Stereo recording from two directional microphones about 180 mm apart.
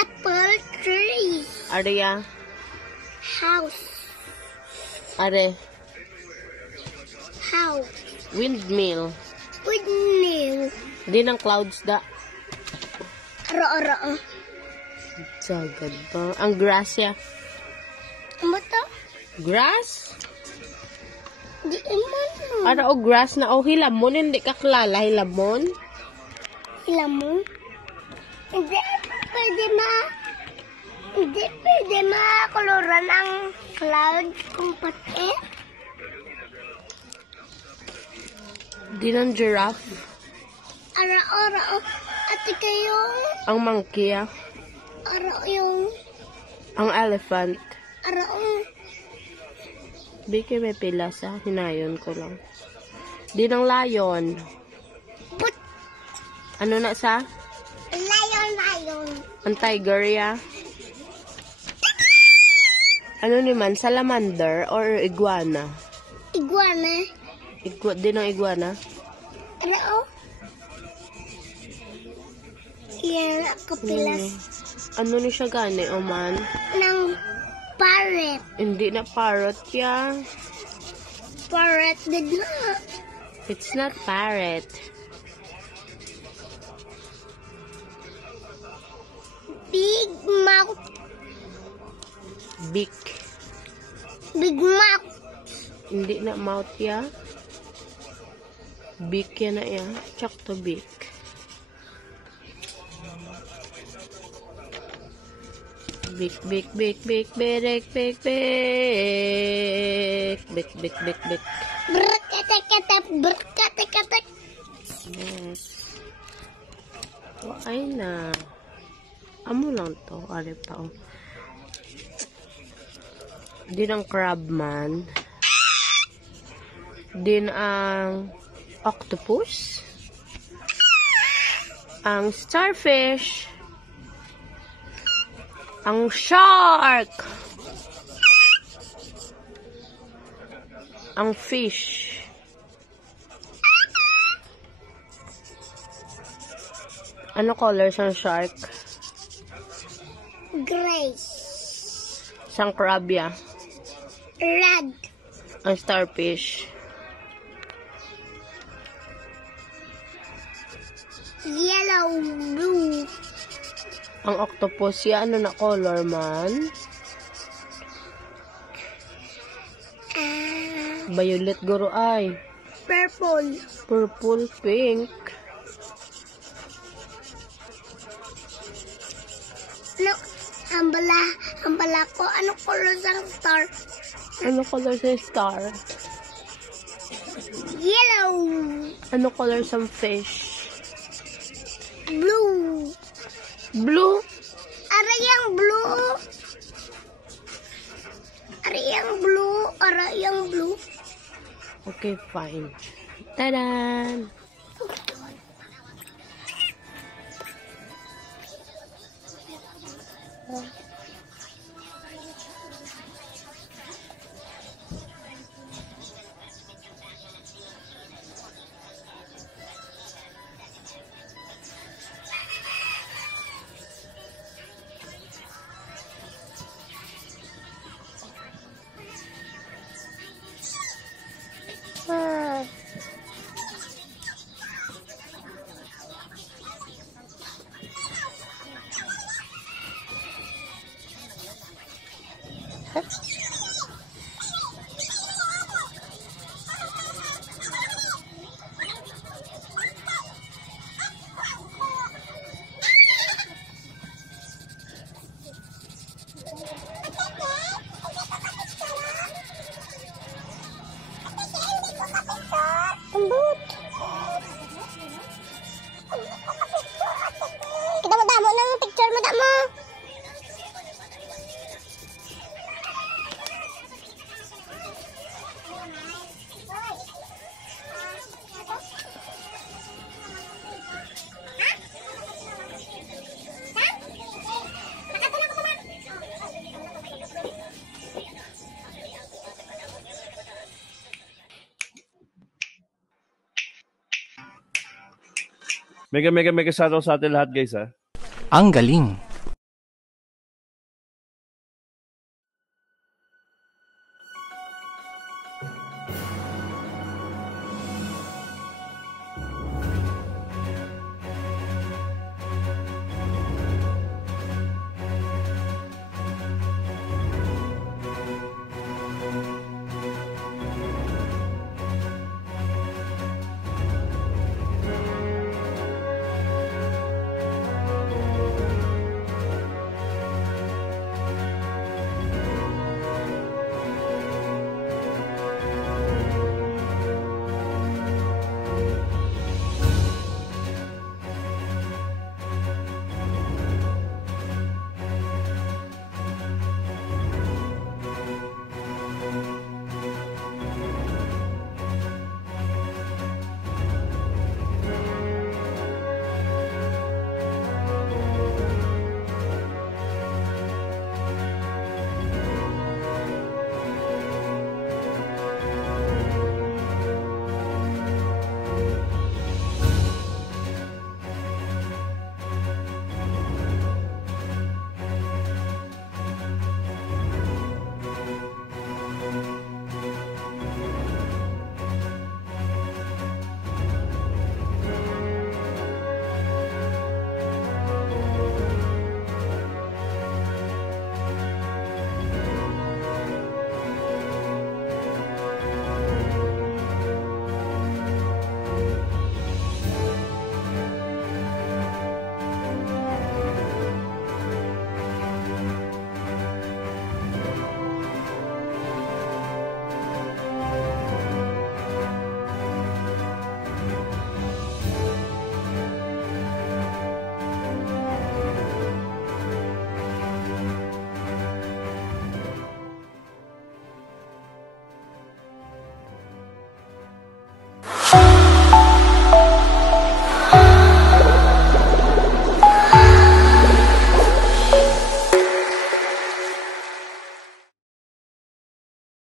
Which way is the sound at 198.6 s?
45° left (ahead or behind).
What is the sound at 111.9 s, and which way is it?
Oink, 30° left (ahead or behind).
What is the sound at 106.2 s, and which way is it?
Speech, 5° right (ahead or behind).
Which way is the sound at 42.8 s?
55° left (ahead or behind).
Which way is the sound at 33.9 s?
15° left (ahead or behind).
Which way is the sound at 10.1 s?
50° left (ahead or behind).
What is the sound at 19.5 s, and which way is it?
Speech, 35° left (ahead or behind).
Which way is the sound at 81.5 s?
40° left (ahead or behind).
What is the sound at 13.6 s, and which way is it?
Speech, centre (ahead or behind).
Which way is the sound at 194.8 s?
40° left (ahead or behind).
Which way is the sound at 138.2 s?
40° left (ahead or behind).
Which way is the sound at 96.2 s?
10° right (ahead or behind).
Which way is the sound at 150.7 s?
50° left (ahead or behind).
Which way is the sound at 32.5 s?
10° right (ahead or behind).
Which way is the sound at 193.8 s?
10° right (ahead or behind).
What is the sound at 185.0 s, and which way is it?
Speech, 5° right (ahead or behind).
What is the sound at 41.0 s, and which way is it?
A child's voice, 45° left (ahead or behind).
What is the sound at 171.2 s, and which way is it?
Rub, centre (ahead or behind).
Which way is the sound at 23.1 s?
35° left (ahead or behind).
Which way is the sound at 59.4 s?
10° left (ahead or behind).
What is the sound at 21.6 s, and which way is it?
Speech, 35° left (ahead or behind).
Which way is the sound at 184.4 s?
5° right (ahead or behind).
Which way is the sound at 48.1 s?
65° left (ahead or behind).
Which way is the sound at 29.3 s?
25° left (ahead or behind).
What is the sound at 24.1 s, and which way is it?
Speech, centre (ahead or behind).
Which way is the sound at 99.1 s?
5° right (ahead or behind).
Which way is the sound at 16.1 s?
20° left (ahead or behind).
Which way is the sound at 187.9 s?
35° left (ahead or behind).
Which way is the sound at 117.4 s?
10° right (ahead or behind).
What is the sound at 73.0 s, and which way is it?
A child's voice, 40° left (ahead or behind).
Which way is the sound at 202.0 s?
Centre (ahead or behind).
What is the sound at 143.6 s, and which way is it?
Wail, 45° left (ahead or behind).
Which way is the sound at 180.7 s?
40° left (ahead or behind).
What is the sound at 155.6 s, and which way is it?
Speech, centre (ahead or behind).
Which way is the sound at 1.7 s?
10° left (ahead or behind).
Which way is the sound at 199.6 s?
40° left (ahead or behind).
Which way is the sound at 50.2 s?
5° left (ahead or behind).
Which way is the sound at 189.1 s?
10° right (ahead or behind).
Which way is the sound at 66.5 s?
40° left (ahead or behind).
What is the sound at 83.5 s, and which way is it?
A woman's voice, centre (ahead or behind).